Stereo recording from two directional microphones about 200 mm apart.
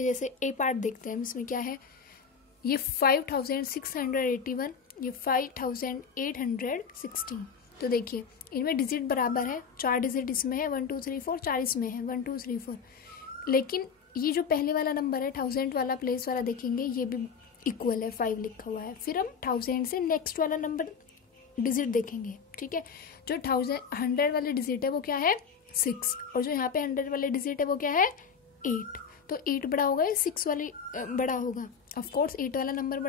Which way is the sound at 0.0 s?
40° left (ahead or behind).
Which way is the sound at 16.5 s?
45° left (ahead or behind).